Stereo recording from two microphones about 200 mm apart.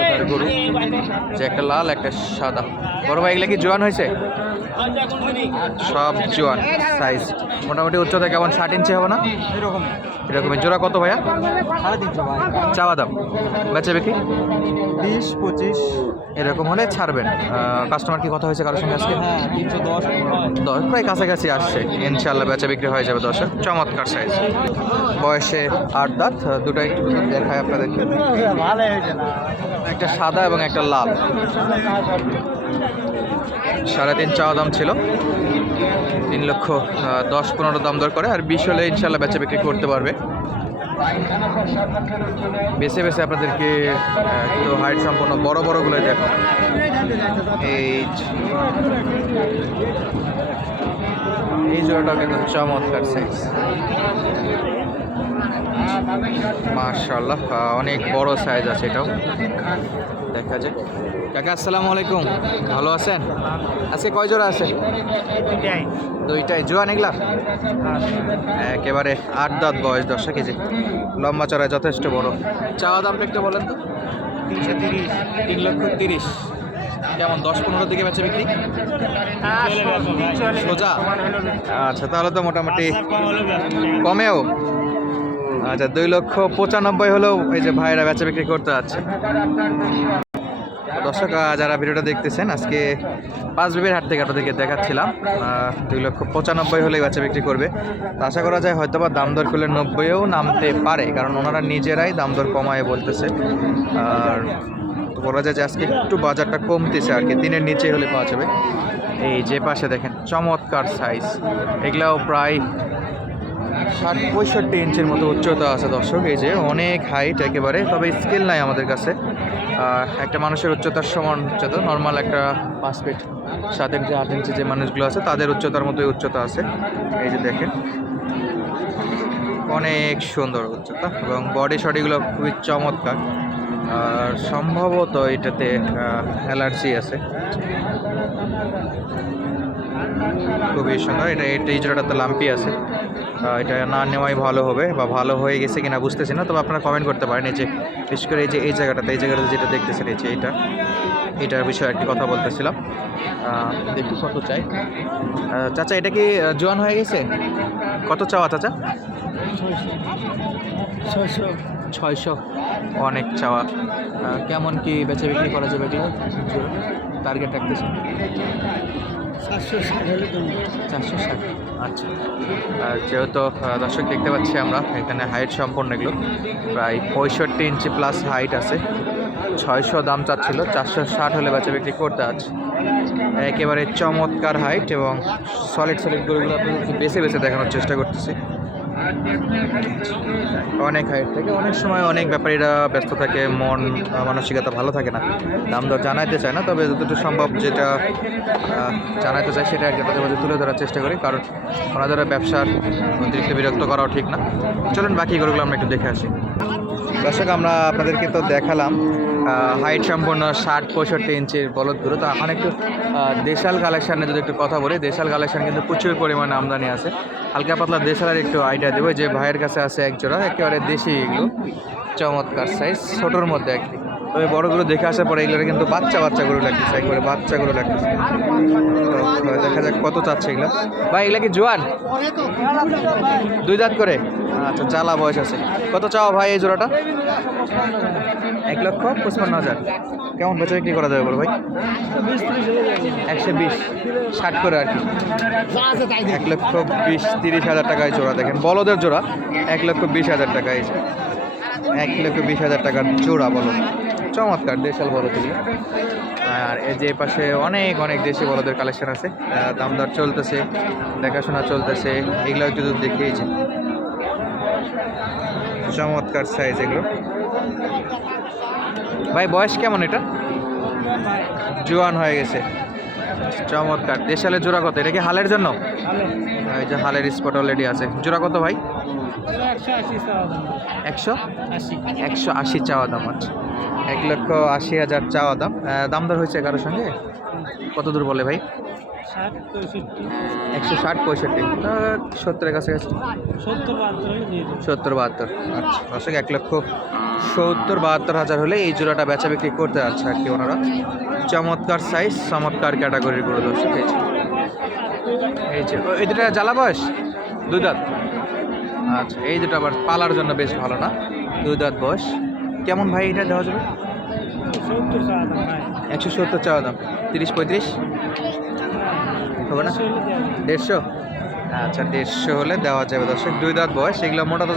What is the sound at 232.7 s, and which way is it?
Speech, 15° right (ahead or behind).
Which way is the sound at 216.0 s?
5° left (ahead or behind).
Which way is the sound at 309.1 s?
5° left (ahead or behind).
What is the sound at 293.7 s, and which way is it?
A man's voice, 50° right (ahead or behind).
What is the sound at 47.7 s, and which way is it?
Speech, 5° left (ahead or behind).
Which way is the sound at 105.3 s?
Centre (ahead or behind).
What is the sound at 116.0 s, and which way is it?
Speech, 5° left (ahead or behind).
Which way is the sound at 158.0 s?
Centre (ahead or behind).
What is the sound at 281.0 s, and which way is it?
Speech, 15° right (ahead or behind).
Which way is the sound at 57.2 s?
5° left (ahead or behind).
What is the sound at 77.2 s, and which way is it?
A man's voice, 30° left (ahead or behind).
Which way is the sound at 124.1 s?
10° right (ahead or behind).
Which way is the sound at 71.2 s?
5° left (ahead or behind).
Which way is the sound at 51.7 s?
10° right (ahead or behind).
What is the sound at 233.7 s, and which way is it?
Speech, 5° left (ahead or behind).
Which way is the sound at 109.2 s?
5° left (ahead or behind).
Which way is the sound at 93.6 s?
5° left (ahead or behind).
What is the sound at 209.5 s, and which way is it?
Speech, centre (ahead or behind).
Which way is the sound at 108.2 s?
20° left (ahead or behind).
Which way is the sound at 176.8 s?
Centre (ahead or behind).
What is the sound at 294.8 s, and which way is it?
Speech, 10° right (ahead or behind).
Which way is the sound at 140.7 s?
Centre (ahead or behind).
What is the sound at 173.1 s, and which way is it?
Speech, centre (ahead or behind).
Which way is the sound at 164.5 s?
25° left (ahead or behind).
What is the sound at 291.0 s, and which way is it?
Speech, 5° right (ahead or behind).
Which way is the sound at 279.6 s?
50° right (ahead or behind).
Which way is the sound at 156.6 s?
25° left (ahead or behind).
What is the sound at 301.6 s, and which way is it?
Speech, centre (ahead or behind).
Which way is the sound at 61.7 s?
35° left (ahead or behind).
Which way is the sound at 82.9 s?
35° left (ahead or behind).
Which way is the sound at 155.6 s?
10° left (ahead or behind).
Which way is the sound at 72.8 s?
25° left (ahead or behind).